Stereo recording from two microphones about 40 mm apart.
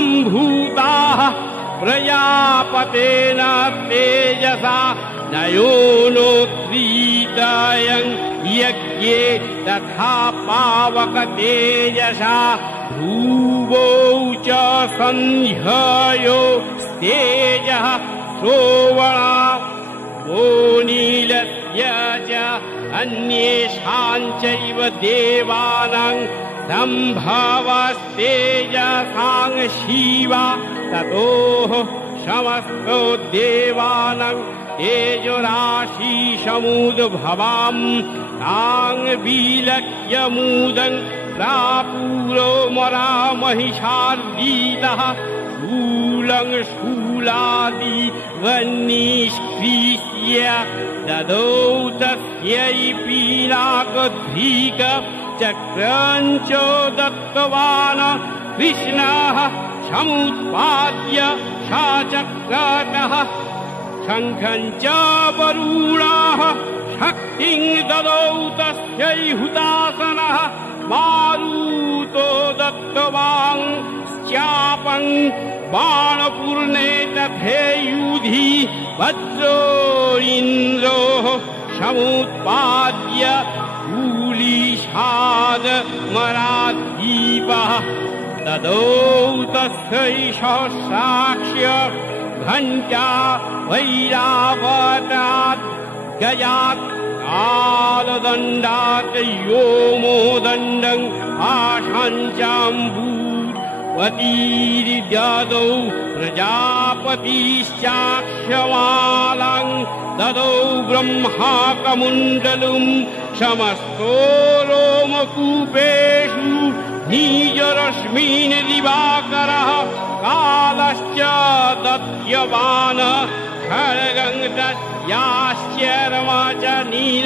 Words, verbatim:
भूताः प्रजापतेन तेजसा नयो नोत्रीतायं यज्ञे तथा पावक तेजसा भूवो च संध्यायो तेजः श्रोवणा वो नीलस्य च अन्येषाञ्चैव देवानां सम्भवस्तेजसां शिवा ततोः समस्तो देवानां तेजोराशि समुद्भवां तां विलक्ष्य मुदं प्रापुरो मरा महिषार्दितः शूलं शूलादि वन्निष्कृष्य ददौ तस्यै पीनाकधीक चक्रञ्च दत्तवान् कृष्णः समुत्पाद्य सा चक्रतः शङ्खं च वरुणः शक्तिं ददौ तस्यै हुतासनः मारुतो दत्तवान् चापं बाणपूर्णे तथेयुधि वज्रो इन्द्रो समुत्पाद्य शूलिशाद मरादीपः ददौ तस्यै सहस्राक्ष्य घण्टा वैरावतात् गजात् कालदण्डात् व्योमोदण्डं आशञ्चाम्बूर्वतीर्ददौ प्रजापतिश्चाक्षमालां ददौ ब्रह्माकमुण्डलं समस्तो रोमकूपेषु निजरश्मीन् दिवाकरः कालश्च दद्यवान् खड्गं तस्याश्च च नील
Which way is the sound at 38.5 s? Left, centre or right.
Left.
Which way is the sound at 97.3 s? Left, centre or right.
Left.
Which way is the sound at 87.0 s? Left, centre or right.
Left.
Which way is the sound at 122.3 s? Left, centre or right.
Left.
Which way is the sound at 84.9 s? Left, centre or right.
Left.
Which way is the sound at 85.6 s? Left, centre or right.
Centre.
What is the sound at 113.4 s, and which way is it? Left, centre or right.
Speech, left.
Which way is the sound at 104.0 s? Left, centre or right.
Left.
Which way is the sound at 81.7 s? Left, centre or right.
Left.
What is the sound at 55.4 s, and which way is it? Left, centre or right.
Music, left.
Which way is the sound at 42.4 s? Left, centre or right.
Left.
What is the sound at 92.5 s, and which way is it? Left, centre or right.
Music, left.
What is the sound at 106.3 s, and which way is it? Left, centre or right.
Music, left.